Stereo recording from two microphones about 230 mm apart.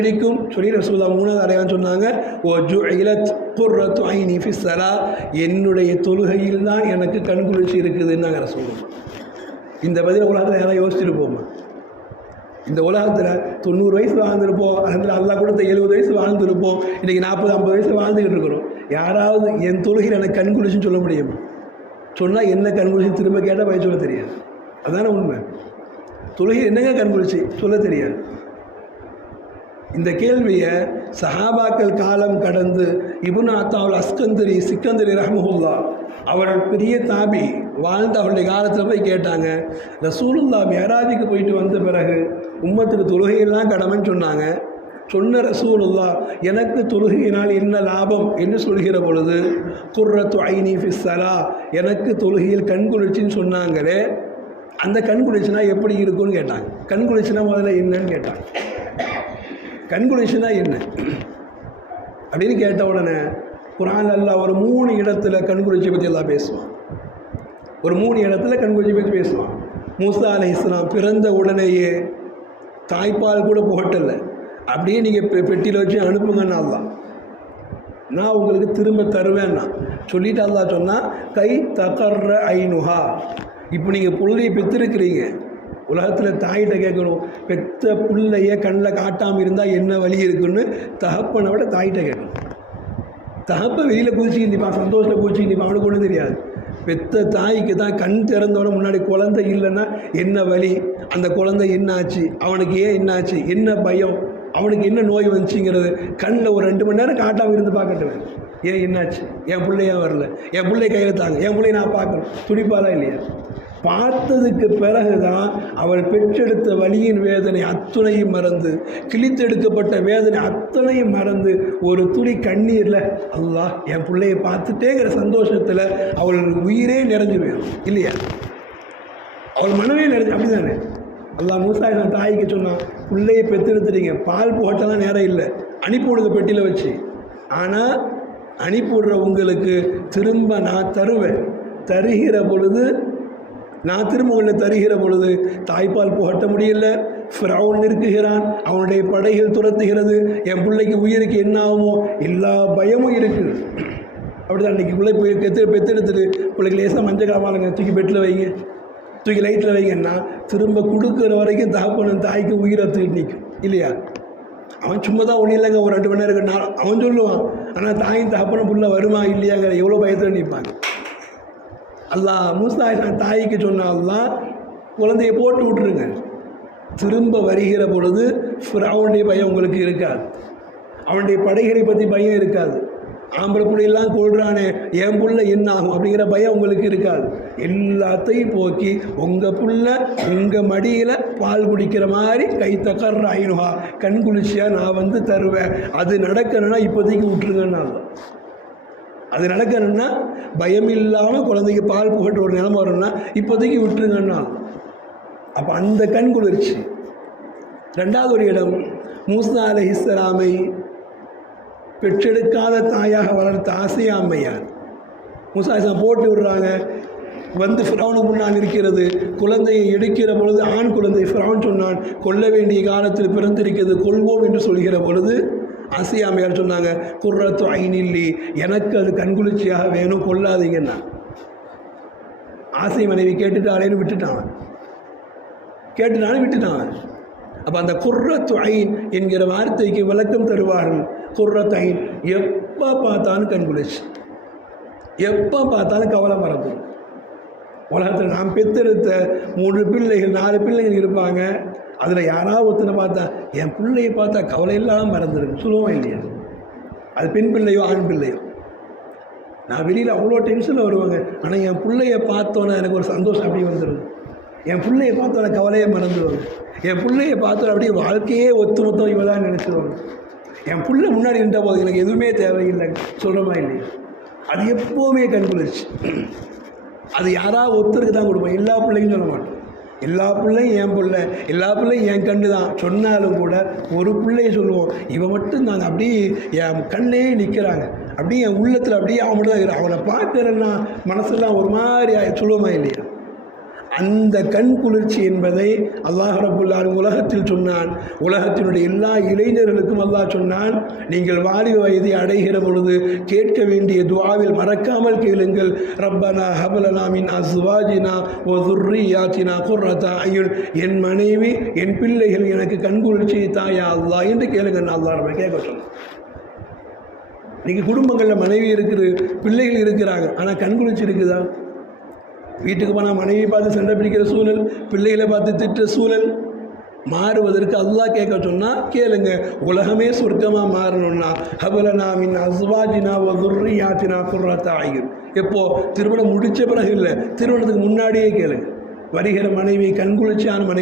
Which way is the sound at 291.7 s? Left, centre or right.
Right.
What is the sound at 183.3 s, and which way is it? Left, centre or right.
A man's voice, right.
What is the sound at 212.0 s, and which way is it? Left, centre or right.
A man's voice, right.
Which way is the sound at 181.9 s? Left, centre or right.
Right.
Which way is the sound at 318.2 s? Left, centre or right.
Right.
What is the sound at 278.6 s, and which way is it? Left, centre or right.
A man's voice, right.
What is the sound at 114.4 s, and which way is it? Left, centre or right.
A man's voice, right.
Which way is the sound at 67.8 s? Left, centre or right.
Right.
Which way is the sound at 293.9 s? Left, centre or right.
Right.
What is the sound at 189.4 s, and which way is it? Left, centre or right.
A man's voice, right.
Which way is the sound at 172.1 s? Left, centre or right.
Right.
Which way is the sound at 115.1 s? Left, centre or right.
Right.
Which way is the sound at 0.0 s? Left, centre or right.
Right.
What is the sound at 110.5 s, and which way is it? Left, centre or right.
A man's voice, right.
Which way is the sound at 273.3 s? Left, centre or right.
Right.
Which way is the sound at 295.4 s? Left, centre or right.
Right.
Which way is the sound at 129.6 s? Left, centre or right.
Right.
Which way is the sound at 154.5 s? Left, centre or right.
Right.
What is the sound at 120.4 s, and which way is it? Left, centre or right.
A man's voice, right.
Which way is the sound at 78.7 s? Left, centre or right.
Right.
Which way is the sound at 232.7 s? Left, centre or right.
Right.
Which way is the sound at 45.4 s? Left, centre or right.
Right.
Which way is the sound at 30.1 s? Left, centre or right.
Right.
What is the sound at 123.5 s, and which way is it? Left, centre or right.
A man's voice, right.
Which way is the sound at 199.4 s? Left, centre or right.
Right.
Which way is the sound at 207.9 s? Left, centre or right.
Right.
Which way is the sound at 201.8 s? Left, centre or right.
Right.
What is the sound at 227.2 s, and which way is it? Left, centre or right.
A man's voice, right.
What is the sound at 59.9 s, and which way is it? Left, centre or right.
A man's voice, right.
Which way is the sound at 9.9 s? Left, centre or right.
Right.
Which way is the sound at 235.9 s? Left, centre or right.
Right.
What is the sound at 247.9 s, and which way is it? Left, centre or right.
A man's voice, right.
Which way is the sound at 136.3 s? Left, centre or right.
Right.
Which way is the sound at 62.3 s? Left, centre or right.
Right.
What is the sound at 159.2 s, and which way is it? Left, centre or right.
A man's voice, right.